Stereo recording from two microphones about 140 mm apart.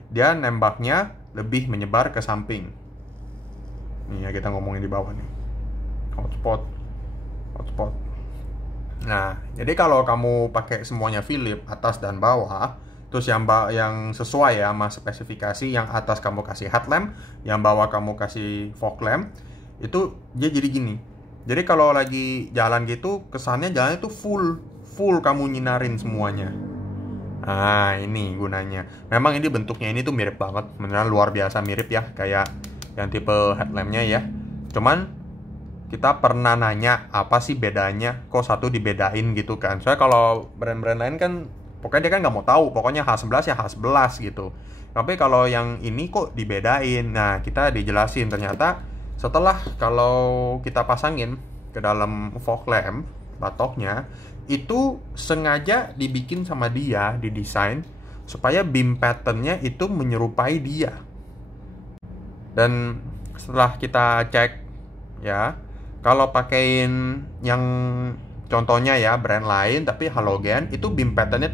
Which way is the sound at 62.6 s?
20° left (ahead or behind).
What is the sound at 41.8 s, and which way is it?
Speech, 15° left (ahead or behind).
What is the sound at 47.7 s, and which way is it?
Speech, 15° left (ahead or behind).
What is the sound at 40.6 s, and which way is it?
A man's voice, centre (ahead or behind).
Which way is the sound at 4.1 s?
25° left (ahead or behind).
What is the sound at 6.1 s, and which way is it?
Speech, 30° left (ahead or behind).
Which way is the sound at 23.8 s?
30° left (ahead or behind).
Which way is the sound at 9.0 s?
20° left (ahead or behind).